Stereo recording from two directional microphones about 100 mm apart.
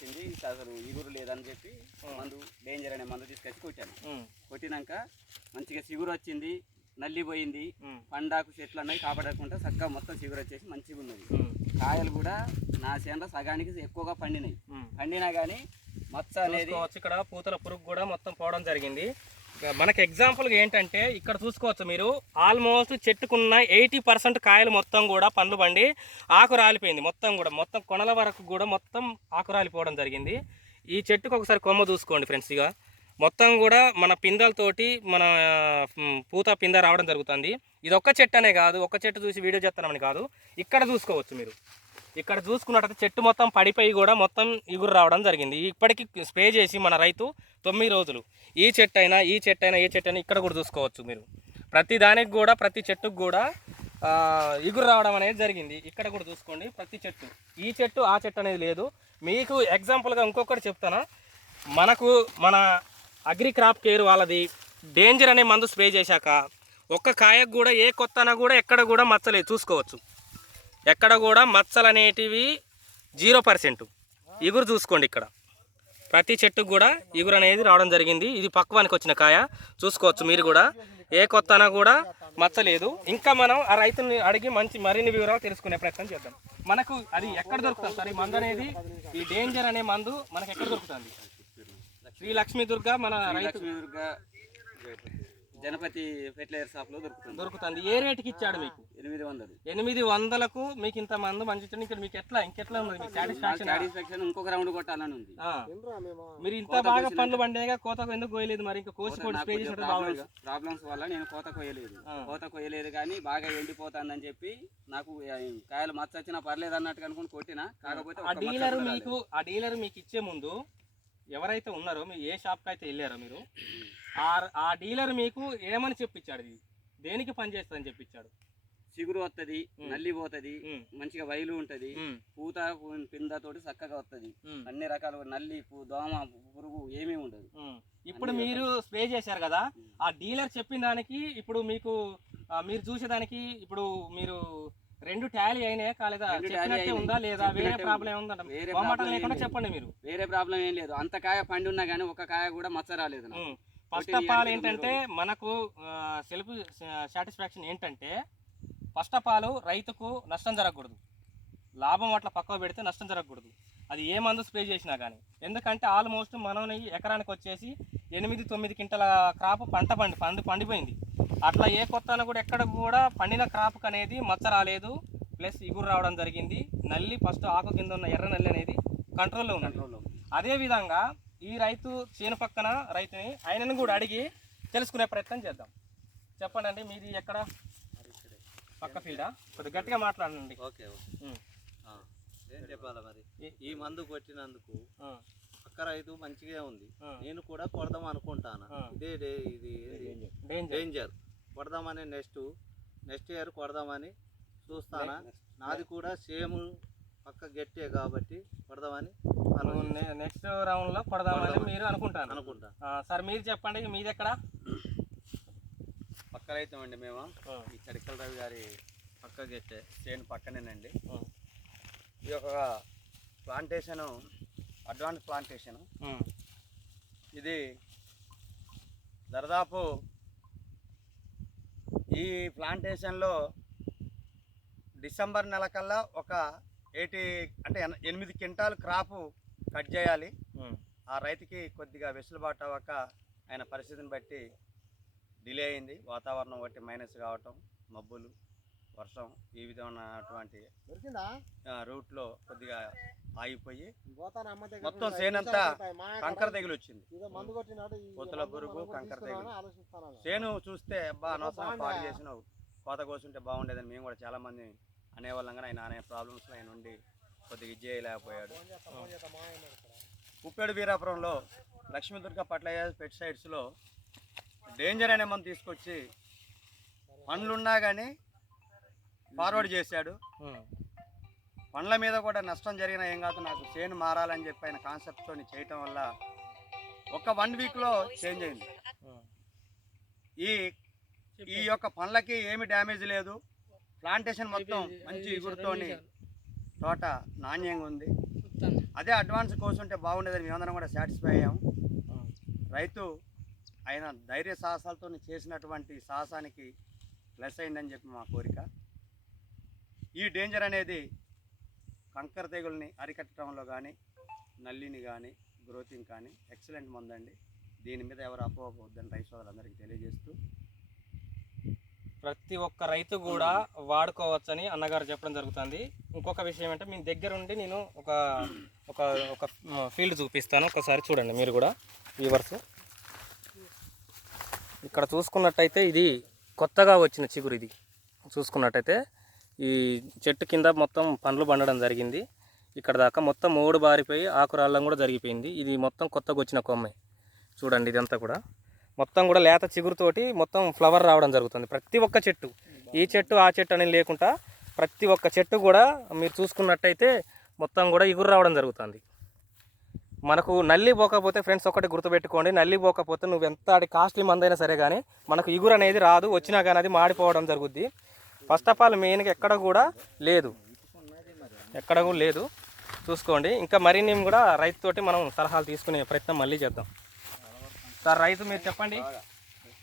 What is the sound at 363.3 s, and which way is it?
Speech, 35° right (ahead or behind).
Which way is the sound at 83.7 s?
40° right (ahead or behind).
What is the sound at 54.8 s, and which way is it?
Speech, 70° right (ahead or behind).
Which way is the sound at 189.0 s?
20° right (ahead or behind).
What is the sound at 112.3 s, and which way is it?
Speech, 20° right (ahead or behind).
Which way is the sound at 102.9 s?
50° right (ahead or behind).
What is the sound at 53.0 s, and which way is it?
Speech, 20° left (ahead or behind).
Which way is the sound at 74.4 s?
10° right (ahead or behind).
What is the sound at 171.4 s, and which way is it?
Speech, 25° right (ahead or behind).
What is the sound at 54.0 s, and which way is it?
Speech, 40° right (ahead or behind).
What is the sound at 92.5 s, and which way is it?
Speech, 45° right (ahead or behind).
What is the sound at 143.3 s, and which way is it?
A man's voice, 30° right (ahead or behind).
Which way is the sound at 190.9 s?
25° right (ahead or behind).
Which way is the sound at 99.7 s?
45° right (ahead or behind).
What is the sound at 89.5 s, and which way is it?
Speech, 30° right (ahead or behind).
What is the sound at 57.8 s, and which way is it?
Speech, 55° right (ahead or behind).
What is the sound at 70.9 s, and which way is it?
Speech, 65° right (ahead or behind).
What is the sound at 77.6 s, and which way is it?
Speech, 90° right.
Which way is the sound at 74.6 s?
30° right (ahead or behind).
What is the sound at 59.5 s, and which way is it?
Speech, 85° right.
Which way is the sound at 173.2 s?
30° right (ahead or behind).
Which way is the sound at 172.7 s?
20° right (ahead or behind).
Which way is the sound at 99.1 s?
20° right (ahead or behind).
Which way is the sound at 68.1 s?
35° right (ahead or behind).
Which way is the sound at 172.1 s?
40° right (ahead or behind).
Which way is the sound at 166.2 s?
30° right (ahead or behind).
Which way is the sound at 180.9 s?
20° right (ahead or behind).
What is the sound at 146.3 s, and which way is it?
A man's voice, 20° right (ahead or behind).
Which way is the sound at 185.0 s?
25° right (ahead or behind).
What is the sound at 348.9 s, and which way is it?
Speech, 10° right (ahead or behind).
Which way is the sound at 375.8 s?
50° left (ahead or behind).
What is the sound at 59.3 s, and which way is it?
Speech, 40° right (ahead or behind).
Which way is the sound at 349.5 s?
30° right (ahead or behind).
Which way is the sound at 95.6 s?
15° right (ahead or behind).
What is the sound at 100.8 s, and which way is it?
Speech, 30° right (ahead or behind).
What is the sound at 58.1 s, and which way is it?
Speech, 30° right (ahead or behind).